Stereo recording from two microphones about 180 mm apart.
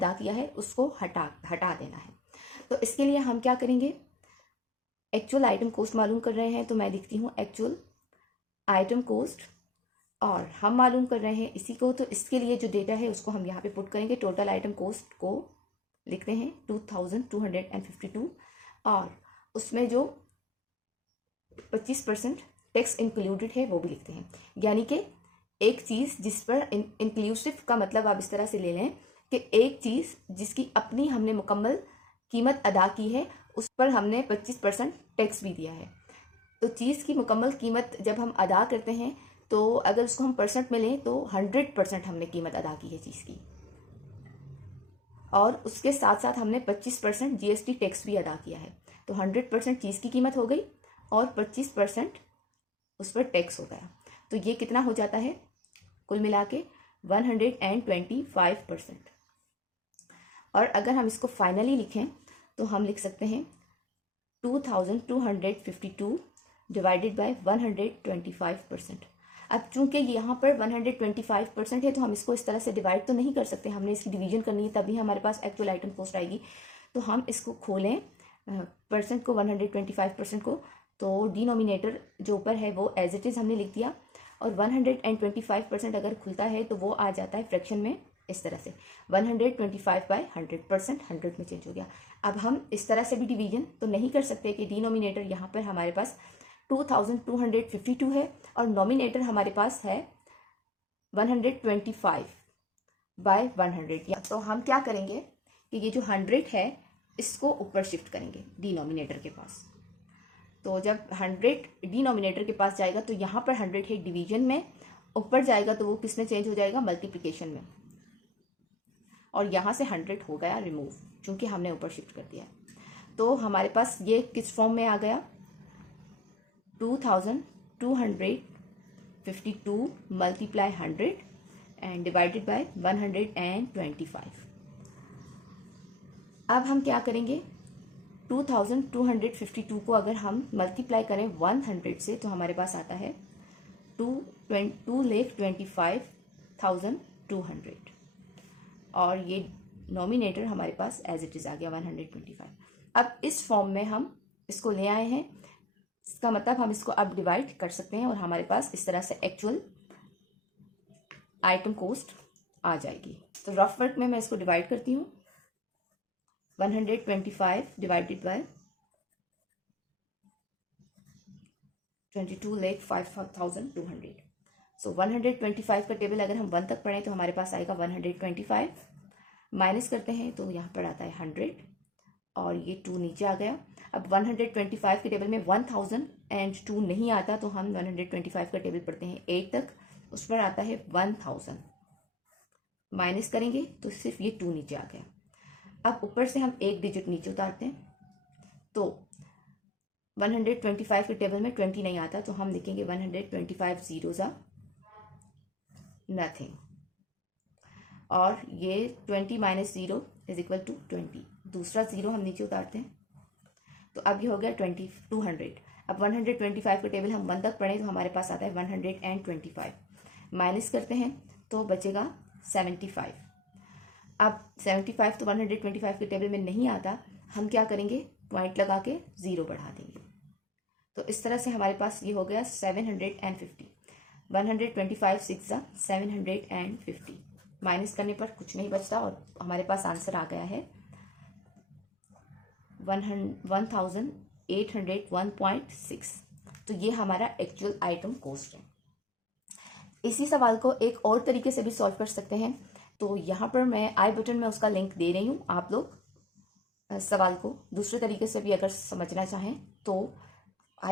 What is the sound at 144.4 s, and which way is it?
A woman's voice, 40° left (ahead or behind).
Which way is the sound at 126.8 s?
40° left (ahead or behind).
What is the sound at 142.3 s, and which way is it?
A woman's voice, 40° left (ahead or behind).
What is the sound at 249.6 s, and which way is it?
Speech, 25° left (ahead or behind).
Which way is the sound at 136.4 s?
30° left (ahead or behind).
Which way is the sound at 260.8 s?
25° left (ahead or behind).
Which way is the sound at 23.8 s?
30° left (ahead or behind).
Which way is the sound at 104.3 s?
15° left (ahead or behind).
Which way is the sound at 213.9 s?
45° left (ahead or behind).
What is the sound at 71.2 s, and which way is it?
Speech, 40° left (ahead or behind).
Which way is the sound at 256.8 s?
25° left (ahead or behind).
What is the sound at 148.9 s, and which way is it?
A woman's voice, 40° left (ahead or behind).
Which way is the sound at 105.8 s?
45° left (ahead or behind).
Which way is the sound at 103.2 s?
30° left (ahead or behind).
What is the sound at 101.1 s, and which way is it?
A woman's voice, 30° left (ahead or behind).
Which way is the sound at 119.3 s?
35° left (ahead or behind).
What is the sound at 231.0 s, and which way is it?
Speech, 45° left (ahead or behind).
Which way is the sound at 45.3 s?
35° left (ahead or behind).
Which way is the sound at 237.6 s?
40° left (ahead or behind).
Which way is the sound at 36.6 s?
40° left (ahead or behind).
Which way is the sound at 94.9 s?
35° left (ahead or behind).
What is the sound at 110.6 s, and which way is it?
A woman's voice, 35° left (ahead or behind).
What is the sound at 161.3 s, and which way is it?
A woman's voice, 35° left (ahead or behind).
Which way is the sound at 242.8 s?
35° left (ahead or behind).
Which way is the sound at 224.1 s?
45° left (ahead or behind).